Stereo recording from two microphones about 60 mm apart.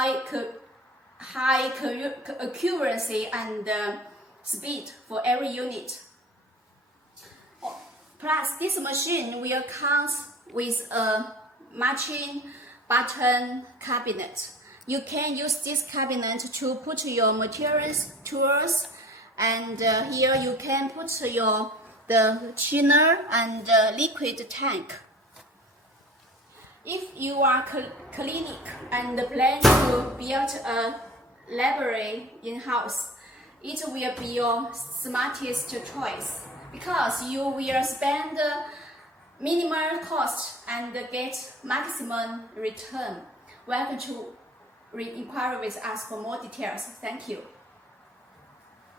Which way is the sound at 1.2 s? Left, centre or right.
Centre.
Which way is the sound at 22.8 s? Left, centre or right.
Right.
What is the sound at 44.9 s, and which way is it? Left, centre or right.
A woman's voice, centre.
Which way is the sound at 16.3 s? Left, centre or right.
Right.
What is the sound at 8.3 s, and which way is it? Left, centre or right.
A woman's voice, right.